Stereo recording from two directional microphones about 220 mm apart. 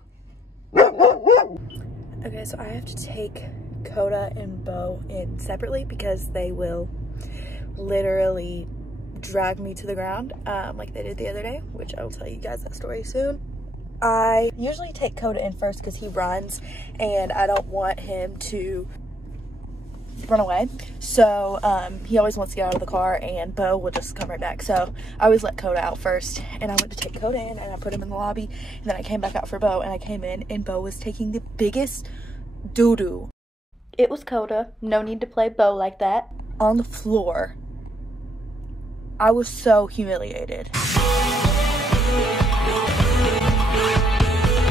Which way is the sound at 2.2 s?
10° left (ahead or behind).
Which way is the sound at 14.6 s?
25° left (ahead or behind).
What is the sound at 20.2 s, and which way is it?
Speech, centre (ahead or behind).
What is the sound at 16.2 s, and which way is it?
A woman's voice, 10° left (ahead or behind).